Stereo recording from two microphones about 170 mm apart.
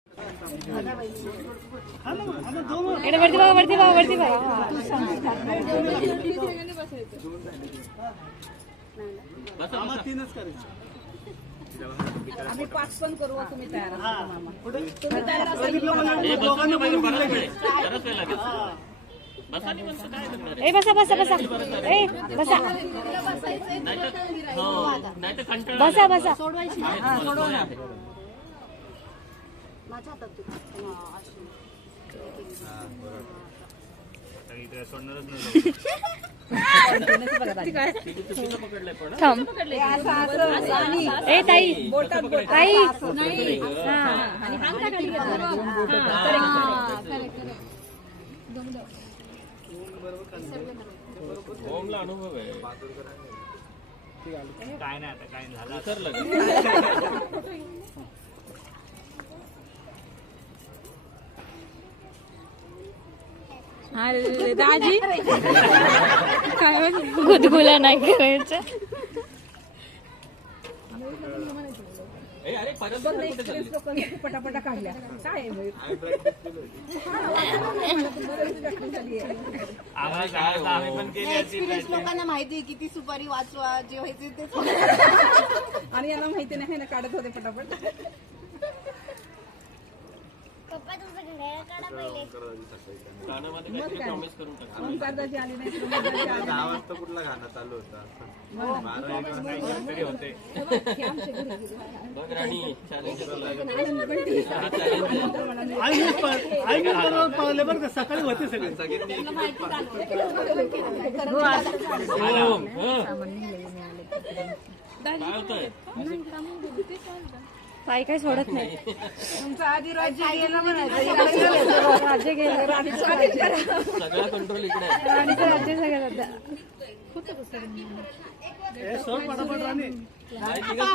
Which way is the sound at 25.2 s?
55° left (ahead or behind).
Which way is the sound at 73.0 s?
55° right (ahead or behind).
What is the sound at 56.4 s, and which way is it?
Speech, 55° right (ahead or behind).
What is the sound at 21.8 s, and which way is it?
Speech, 35° right (ahead or behind).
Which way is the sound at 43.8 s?
55° right (ahead or behind).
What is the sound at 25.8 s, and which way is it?
Speech, 40° right (ahead or behind).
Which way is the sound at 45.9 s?
45° right (ahead or behind).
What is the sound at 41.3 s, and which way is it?
A woman's voice, 45° right (ahead or behind).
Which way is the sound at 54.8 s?
5° left (ahead or behind).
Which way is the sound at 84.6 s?
60° right (ahead or behind).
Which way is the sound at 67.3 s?
5° right (ahead or behind).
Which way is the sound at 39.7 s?
55° left (ahead or behind).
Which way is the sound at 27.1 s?
60° left (ahead or behind).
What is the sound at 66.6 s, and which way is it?
Turkey, 25° right (ahead or behind).